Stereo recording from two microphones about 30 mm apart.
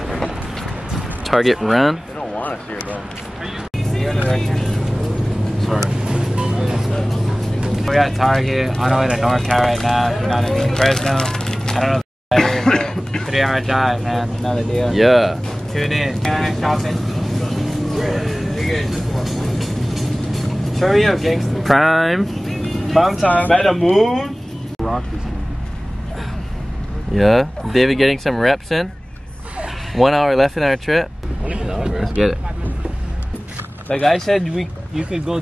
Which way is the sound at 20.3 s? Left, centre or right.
Centre.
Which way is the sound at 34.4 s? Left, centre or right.
Centre.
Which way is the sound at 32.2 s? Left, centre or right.
Centre.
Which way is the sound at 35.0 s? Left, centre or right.
Right.